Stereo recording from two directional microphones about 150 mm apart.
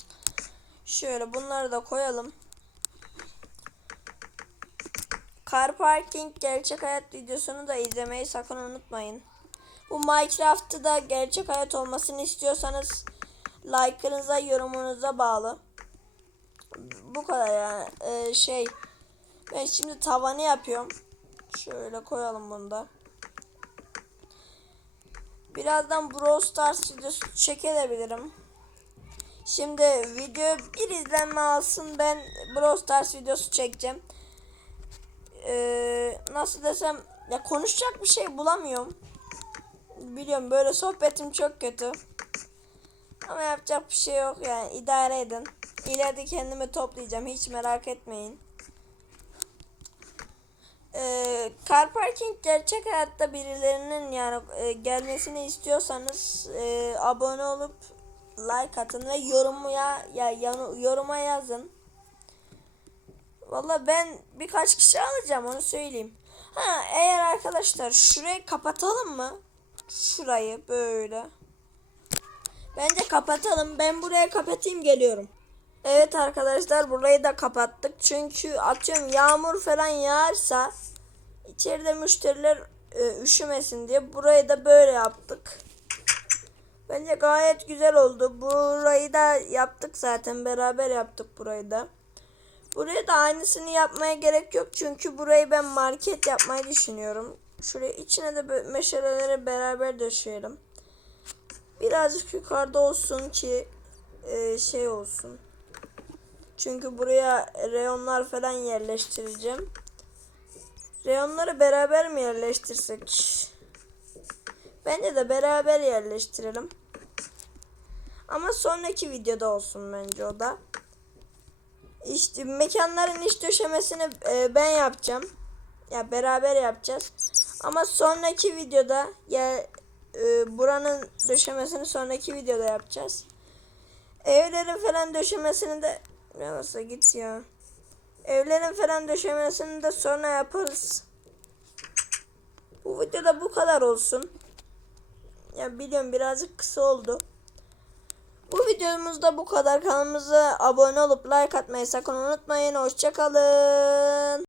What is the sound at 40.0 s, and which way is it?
Speech, 10° right (ahead or behind).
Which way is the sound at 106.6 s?
15° right (ahead or behind).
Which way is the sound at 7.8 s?
Centre (ahead or behind).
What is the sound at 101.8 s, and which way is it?
Speech, 15° right (ahead or behind).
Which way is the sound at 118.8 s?
40° right (ahead or behind).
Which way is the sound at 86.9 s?
15° right (ahead or behind).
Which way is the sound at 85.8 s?
90° left.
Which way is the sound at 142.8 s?
15° right (ahead or behind).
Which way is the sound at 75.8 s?
15° right (ahead or behind).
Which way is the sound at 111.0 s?
15° right (ahead or behind).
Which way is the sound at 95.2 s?
10° right (ahead or behind).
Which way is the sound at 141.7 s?
90° left.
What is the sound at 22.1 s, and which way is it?
Speech, 10° right (ahead or behind).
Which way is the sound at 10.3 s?
10° right (ahead or behind).